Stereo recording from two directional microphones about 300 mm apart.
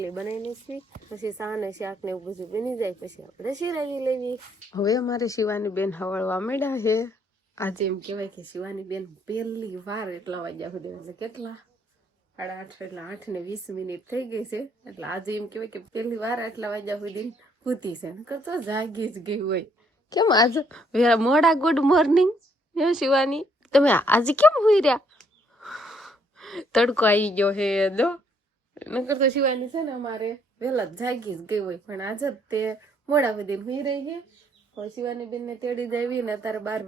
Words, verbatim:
બનાવીને છીએ પછી સાને શાક ને એવું બધું બની જાય પછી આપણે શિરાવી લેવી. હવે અમારે શિવાની બેન હવાળવા માંડ્યા છે. આજે એમ કહેવાય કે શિવાની બેન પહેલી વાર એટલા વાગ્યા સુધી એટલે કેટલા સાડા આઠ એટલે આઠ ને વીસ મિનિટ થઈ ગઈ છે એટલે આજે એમ કહેવાય કે પહેલી વાર આટલા વાગ્યા સુધી પૂતી છે નકર તો જાગી જ ગઈ હોય. કેમ આજે મોડા ગુડ મોર્નિંગ શિવાની તમે આજે કેમ હોઈ રહ્યા? તડકો આવી ગયો હે દો નકર તો શિવાની છે ને અમારે વહેલા જાગી જ ગઈ હોય પણ આજે તે મોડા સુધી હોઈ રહી છે. શિવાની બેન ને તેડી દેવી ને અત્યારે બાર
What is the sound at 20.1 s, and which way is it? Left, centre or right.
A woman's voice, centre.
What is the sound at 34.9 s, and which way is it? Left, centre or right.
A woman's voice, centre.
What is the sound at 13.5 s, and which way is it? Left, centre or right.
A woman's voice, centre.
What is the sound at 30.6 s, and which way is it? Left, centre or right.
A woman's voice, centre.